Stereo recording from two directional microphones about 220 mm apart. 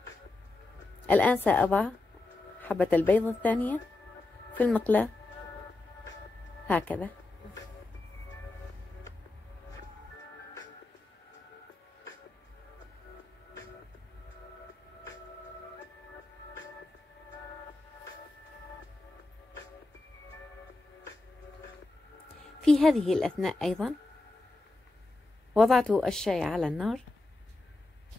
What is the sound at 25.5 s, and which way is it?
A woman's voice, centre (ahead or behind).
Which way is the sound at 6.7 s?
5° left (ahead or behind).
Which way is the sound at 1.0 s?
5° left (ahead or behind).